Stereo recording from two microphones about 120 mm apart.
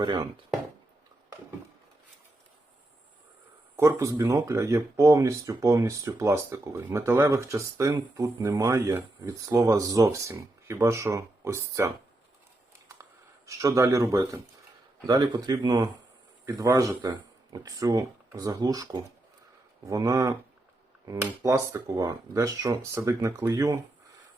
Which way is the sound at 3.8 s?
25° right (ahead or behind).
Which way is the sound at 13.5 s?
25° right (ahead or behind).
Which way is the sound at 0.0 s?
35° right (ahead or behind).